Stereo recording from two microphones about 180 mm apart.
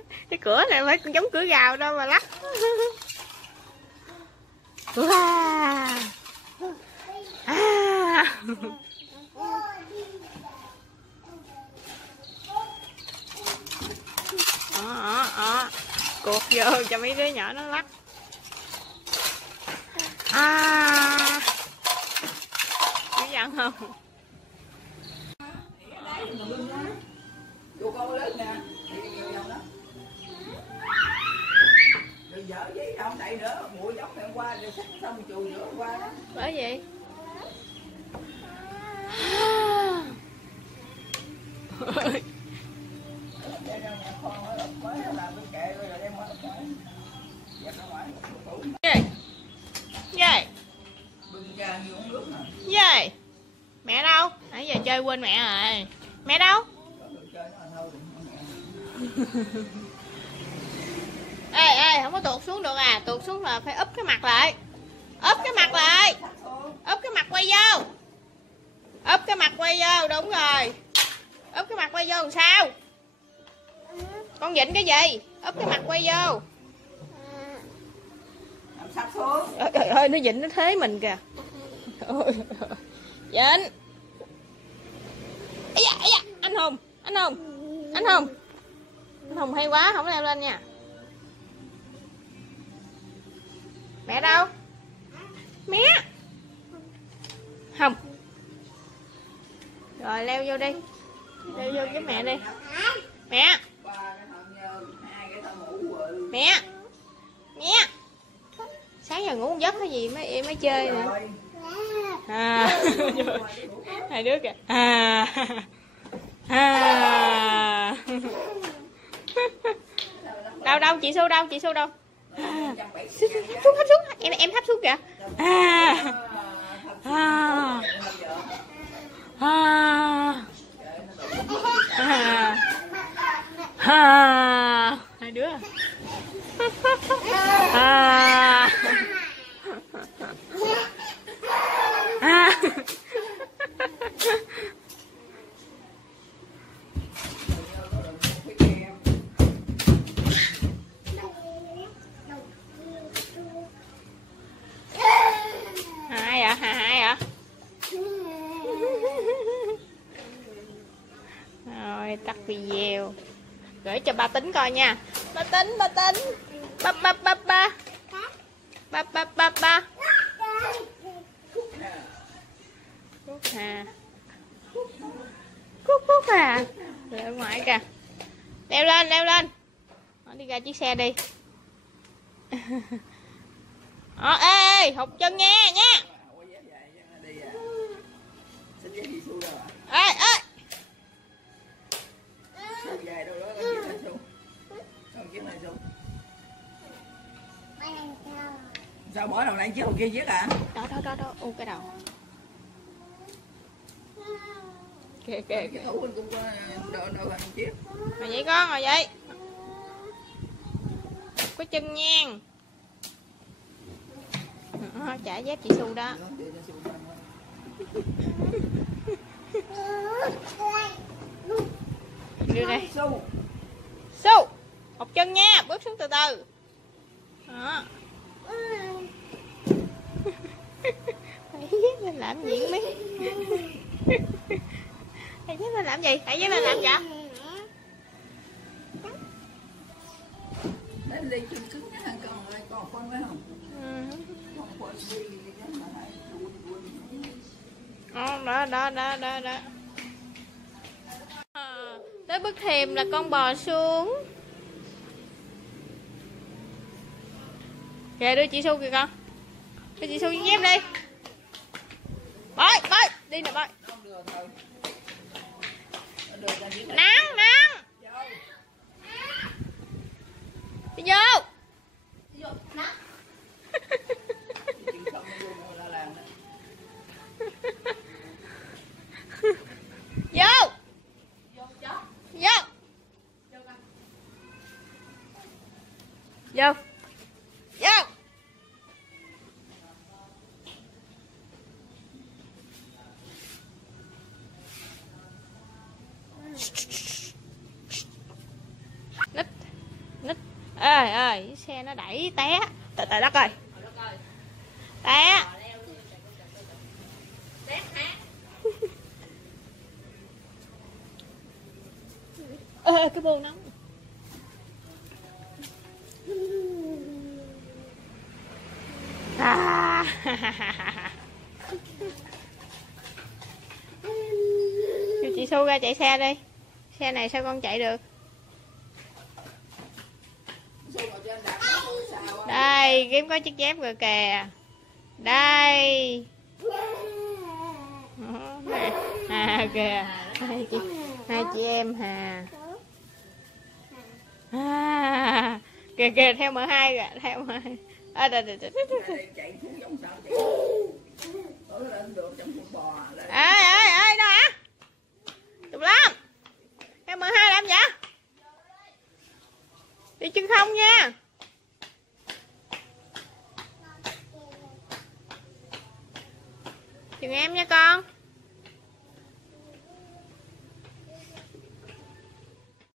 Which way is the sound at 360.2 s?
10° right (ahead or behind).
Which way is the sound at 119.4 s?
5° right (ahead or behind).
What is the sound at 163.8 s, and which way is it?
A child's voice, 5° right (ahead or behind).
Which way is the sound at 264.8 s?
Centre (ahead or behind).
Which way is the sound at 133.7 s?
10° right (ahead or behind).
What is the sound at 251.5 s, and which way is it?
A woman's voice, 5° right (ahead or behind).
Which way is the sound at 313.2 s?
40° right (ahead or behind).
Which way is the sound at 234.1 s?
5° right (ahead or behind).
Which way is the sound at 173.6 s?
10° right (ahead or behind).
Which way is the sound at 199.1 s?
65° right (ahead or behind).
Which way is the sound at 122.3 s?
5° right (ahead or behind).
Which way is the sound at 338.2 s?
Centre (ahead or behind).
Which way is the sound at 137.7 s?
10° right (ahead or behind).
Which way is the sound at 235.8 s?
10° left (ahead or behind).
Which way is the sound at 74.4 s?
5° right (ahead or behind).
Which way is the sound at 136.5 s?
5° right (ahead or behind).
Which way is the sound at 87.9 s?
20° right (ahead or behind).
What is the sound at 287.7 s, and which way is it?
Music, 10° right (ahead or behind).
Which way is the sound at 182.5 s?
Centre (ahead or behind).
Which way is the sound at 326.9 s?
5° right (ahead or behind).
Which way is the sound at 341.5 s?
15° right (ahead or behind).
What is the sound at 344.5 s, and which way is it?
Speech, 5° right (ahead or behind).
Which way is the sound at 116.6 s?
Centre (ahead or behind).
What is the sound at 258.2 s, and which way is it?
A child's voice, 5° right (ahead or behind).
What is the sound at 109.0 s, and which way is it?
A woman's voice, centre (ahead or behind).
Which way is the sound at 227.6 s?
5° right (ahead or behind).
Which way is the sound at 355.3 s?
5° right (ahead or behind).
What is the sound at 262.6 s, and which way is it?
Speech, 5° right (ahead or behind).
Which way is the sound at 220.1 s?
5° right (ahead or behind).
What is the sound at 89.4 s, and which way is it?
A woman's voice, 20° right (ahead or behind).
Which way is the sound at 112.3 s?
Centre (ahead or behind).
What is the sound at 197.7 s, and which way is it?
Music, 45° right (ahead or behind).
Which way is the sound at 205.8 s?
60° right (ahead or behind).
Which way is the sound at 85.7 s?
30° right (ahead or behind).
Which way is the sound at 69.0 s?
Centre (ahead or behind).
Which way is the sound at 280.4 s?
5° right (ahead or behind).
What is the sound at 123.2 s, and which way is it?
Speech, 10° right (ahead or behind).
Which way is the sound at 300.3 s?
5° right (ahead or behind).